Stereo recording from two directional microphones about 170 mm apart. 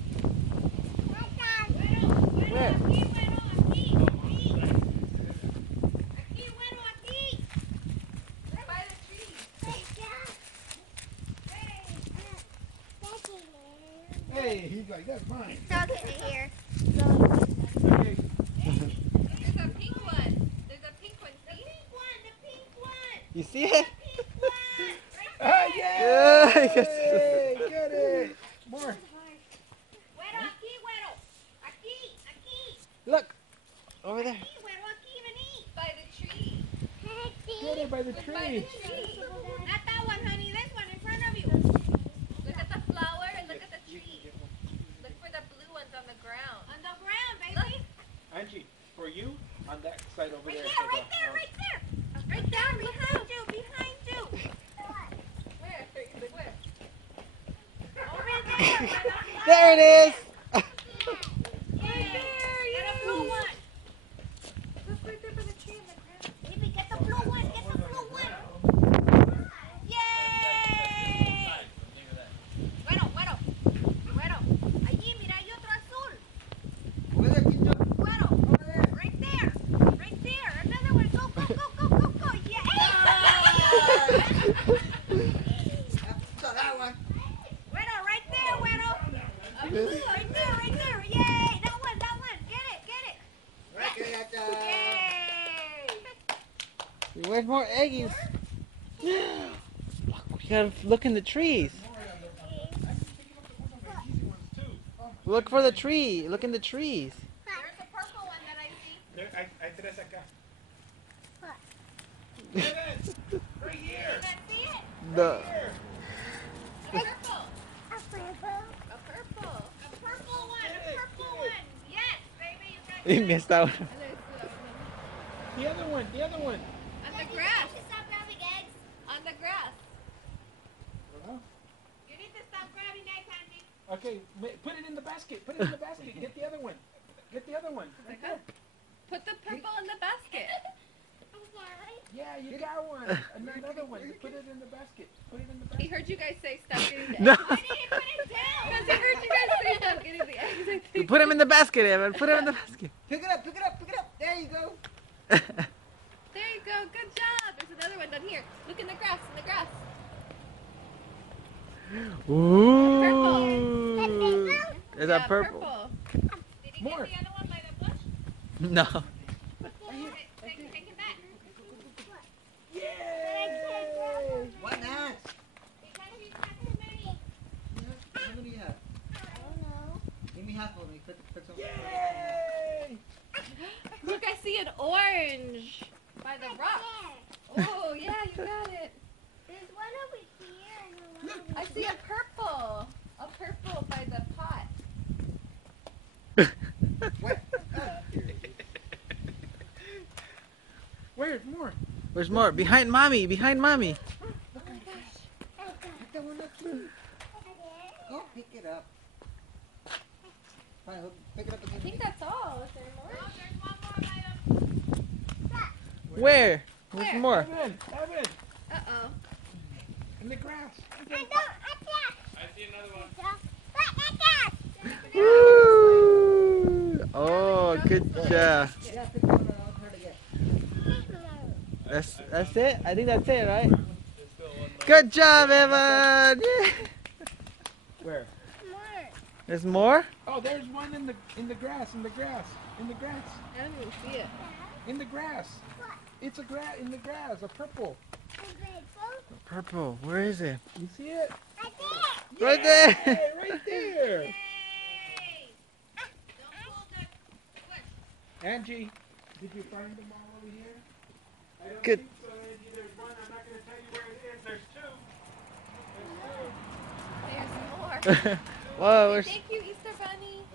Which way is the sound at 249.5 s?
15° right (ahead or behind).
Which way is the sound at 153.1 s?
45° right (ahead or behind).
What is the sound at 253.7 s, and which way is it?
Speech, 55° left (ahead or behind).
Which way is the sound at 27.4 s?
30° left (ahead or behind).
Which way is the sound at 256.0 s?
Centre (ahead or behind).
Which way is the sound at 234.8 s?
25° right (ahead or behind).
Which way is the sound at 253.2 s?
45° left (ahead or behind).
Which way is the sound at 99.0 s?
30° right (ahead or behind).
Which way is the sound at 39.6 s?
45° right (ahead or behind).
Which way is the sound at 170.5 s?
55° right (ahead or behind).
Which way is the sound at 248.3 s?
15° left (ahead or behind).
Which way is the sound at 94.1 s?
55° left (ahead or behind).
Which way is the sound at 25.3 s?
30° left (ahead or behind).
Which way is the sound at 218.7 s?
60° left (ahead or behind).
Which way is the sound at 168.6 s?
25° right (ahead or behind).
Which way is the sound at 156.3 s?
45° right (ahead or behind).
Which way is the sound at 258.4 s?
60° left (ahead or behind).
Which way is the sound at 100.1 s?
30° right (ahead or behind).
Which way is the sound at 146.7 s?
25° right (ahead or behind).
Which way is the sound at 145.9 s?
45° right (ahead or behind).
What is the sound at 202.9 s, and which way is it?
Speech, 25° right (ahead or behind).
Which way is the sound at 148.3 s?
45° right (ahead or behind).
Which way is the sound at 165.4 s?
45° right (ahead or behind).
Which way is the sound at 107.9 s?
20° left (ahead or behind).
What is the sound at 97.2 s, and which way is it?
Speech, 30° right (ahead or behind).